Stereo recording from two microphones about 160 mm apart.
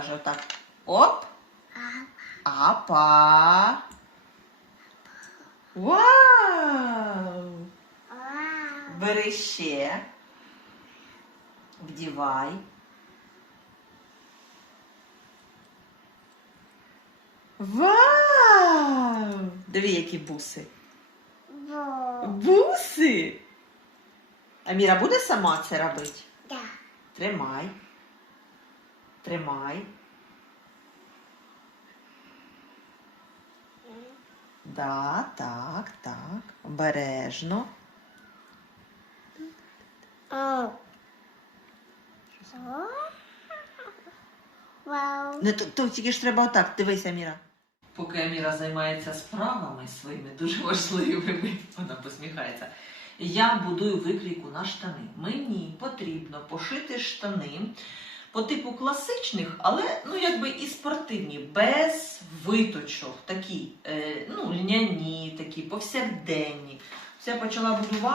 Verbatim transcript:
Так, оп. Апа. Вау! Бери ще. Вдівай. Вау! Диви, які буси. Буси! Аміра буде сама це робити? Так. Да. Тримай. Тримай. Да, так, так. Обережно. Вау. Не, то, то тільки ж треба отак. Дивись, Аміра. Поки Аміра займається справами своїми дуже важливими, вона посміхається, я будую викрійку на штани. Мені потрібно пошити штани по типу класичних, але, ну, якби і спортивні, без виточок, такі, е, ну, льняні, такі, повсякденні. Все, я почала будувати.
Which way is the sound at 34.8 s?
30° left (ahead or behind).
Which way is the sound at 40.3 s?
5° left (ahead or behind).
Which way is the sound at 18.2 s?
35° left (ahead or behind).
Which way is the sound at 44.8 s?
Centre (ahead or behind).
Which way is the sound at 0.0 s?
30° left (ahead or behind).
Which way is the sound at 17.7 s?
35° left (ahead or behind).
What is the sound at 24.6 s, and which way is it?
Speech, 40° left (ahead or behind).